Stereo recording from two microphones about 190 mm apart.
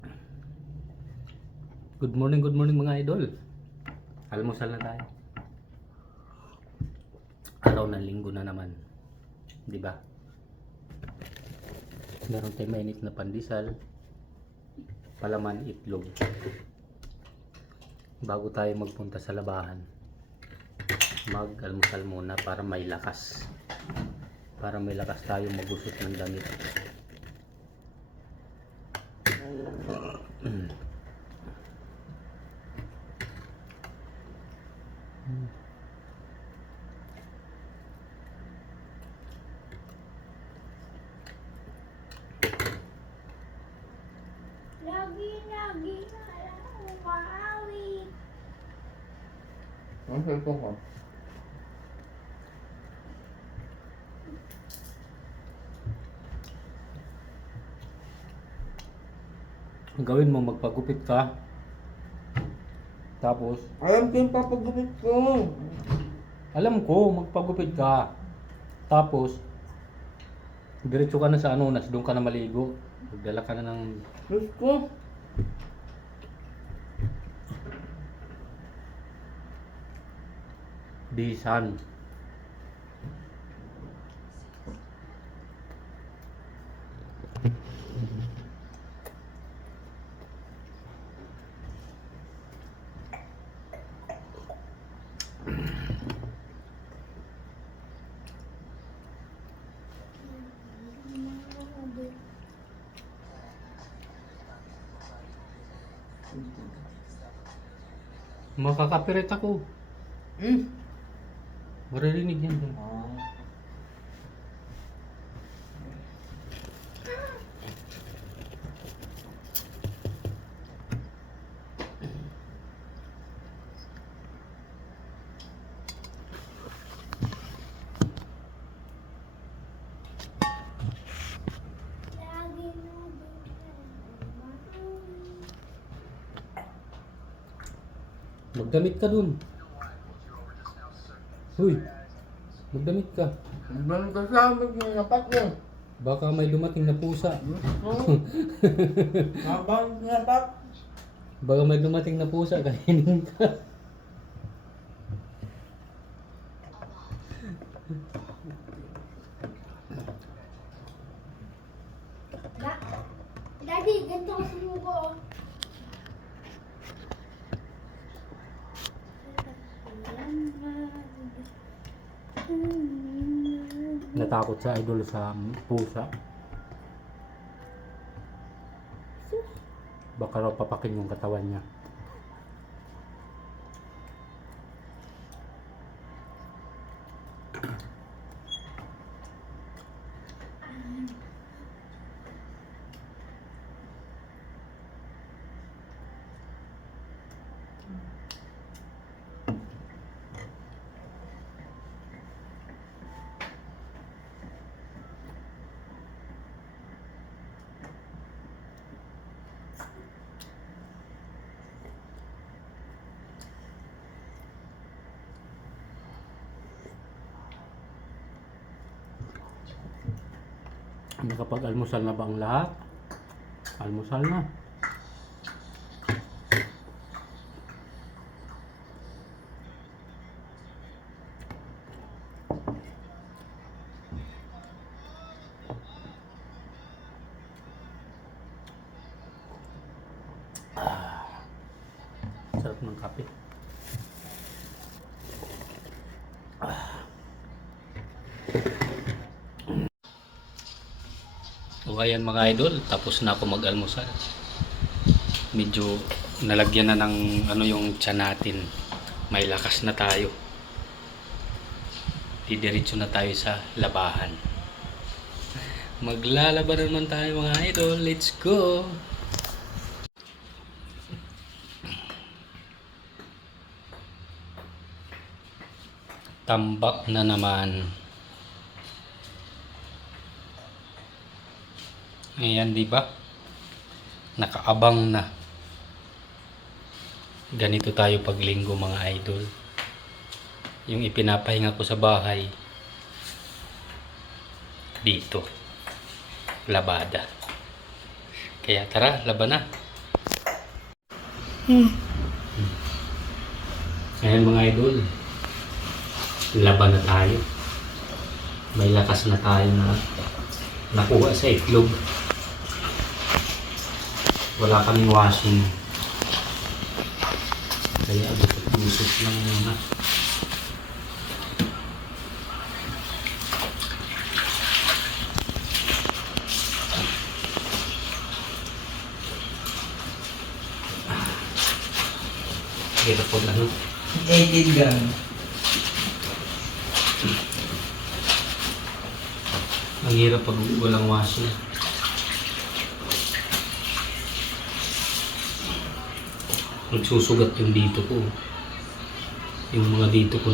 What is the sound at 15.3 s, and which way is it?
Speech, 10° right (ahead or behind).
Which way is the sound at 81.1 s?
5° right (ahead or behind).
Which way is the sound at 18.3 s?
15° right (ahead or behind).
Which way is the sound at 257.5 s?
5° right (ahead or behind).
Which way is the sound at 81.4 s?
5° left (ahead or behind).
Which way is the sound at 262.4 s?
Centre (ahead or behind).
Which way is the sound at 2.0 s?
10° right (ahead or behind).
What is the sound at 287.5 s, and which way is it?
Speech, 10° right (ahead or behind).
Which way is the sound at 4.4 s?
10° right (ahead or behind).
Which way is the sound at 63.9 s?
30° left (ahead or behind).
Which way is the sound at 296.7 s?
10° right (ahead or behind).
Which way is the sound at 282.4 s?
15° right (ahead or behind).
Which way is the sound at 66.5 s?
Centre (ahead or behind).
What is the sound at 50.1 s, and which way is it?
Speech, 30° left (ahead or behind).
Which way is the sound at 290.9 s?
5° right (ahead or behind).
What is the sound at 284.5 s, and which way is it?
Speech, 10° right (ahead or behind).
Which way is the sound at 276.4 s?
10° right (ahead or behind).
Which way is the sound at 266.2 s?
5° right (ahead or behind).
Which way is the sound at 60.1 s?
5° right (ahead or behind).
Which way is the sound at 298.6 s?
5° right (ahead or behind).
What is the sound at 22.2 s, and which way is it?
Speech, 10° right (ahead or behind).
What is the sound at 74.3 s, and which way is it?
A woman's voice, 30° left (ahead or behind).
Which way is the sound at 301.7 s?
5° right (ahead or behind).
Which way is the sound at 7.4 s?
10° right (ahead or behind).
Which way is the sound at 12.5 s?
15° right (ahead or behind).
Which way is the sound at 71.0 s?
Centre (ahead or behind).